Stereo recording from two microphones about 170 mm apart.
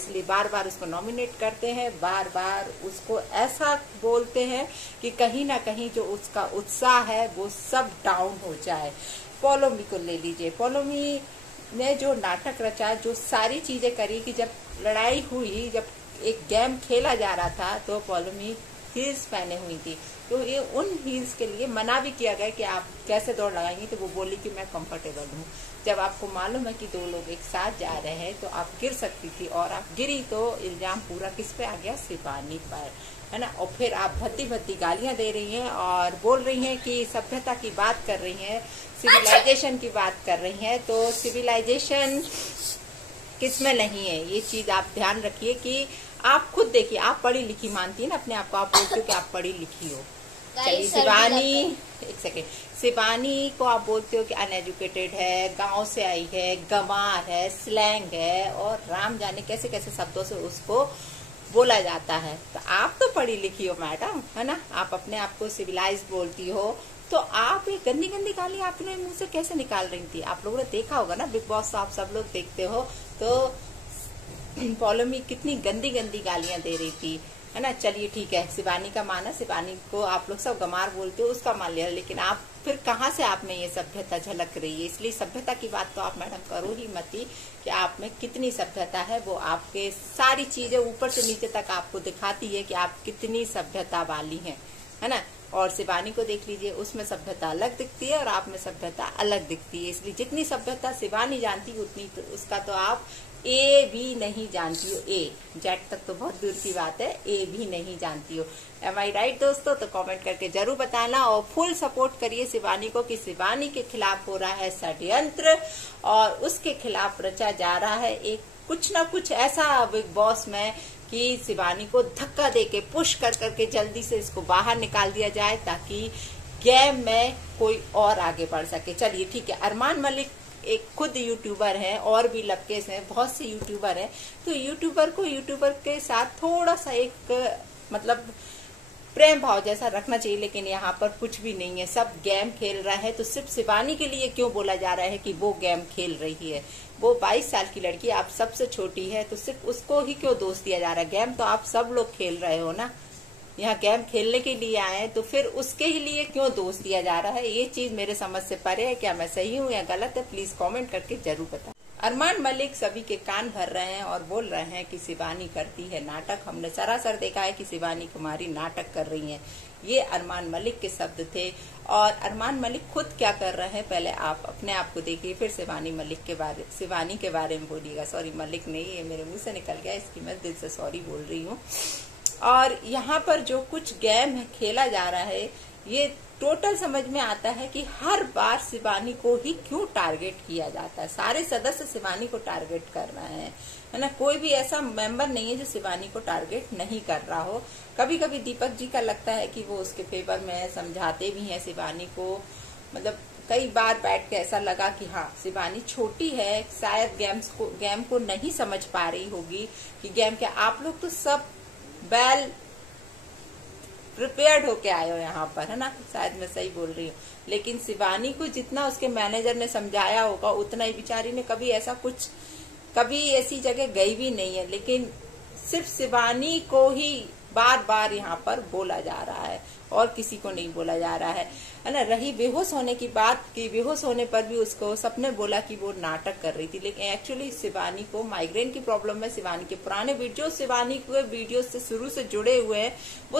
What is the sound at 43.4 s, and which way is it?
A woman's voice, 5° left (ahead or behind).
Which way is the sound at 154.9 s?
5° left (ahead or behind).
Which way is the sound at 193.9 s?
10° left (ahead or behind).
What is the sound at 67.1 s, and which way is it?
A woman's voice, 5° left (ahead or behind).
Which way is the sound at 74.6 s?
5° left (ahead or behind).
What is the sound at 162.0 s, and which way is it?
A woman's voice, 5° left (ahead or behind).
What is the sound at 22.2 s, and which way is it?
Speech, 10° left (ahead or behind).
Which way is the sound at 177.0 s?
5° left (ahead or behind).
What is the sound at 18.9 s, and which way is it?
A woman's voice, 10° left (ahead or behind).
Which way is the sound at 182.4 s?
10° left (ahead or behind).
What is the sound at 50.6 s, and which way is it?
A woman's voice, 25° left (ahead or behind).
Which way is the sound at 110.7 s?
5° left (ahead or behind).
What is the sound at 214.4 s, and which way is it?
A woman's voice, 5° left (ahead or behind).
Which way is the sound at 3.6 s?
5° left (ahead or behind).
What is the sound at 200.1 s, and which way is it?
A woman's voice, 10° left (ahead or behind).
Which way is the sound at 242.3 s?
10° left (ahead or behind).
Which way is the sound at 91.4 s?
5° left (ahead or behind).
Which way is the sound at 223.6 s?
5° left (ahead or behind).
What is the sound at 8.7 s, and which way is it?
Speech, 5° left (ahead or behind).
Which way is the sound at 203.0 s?
10° left (ahead or behind).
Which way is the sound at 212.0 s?
10° left (ahead or behind).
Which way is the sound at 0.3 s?
5° left (ahead or behind).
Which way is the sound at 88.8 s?
5° left (ahead or behind).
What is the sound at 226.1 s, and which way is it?
Speech, 10° left (ahead or behind).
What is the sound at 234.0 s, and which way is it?
Speech, 10° left (ahead or behind).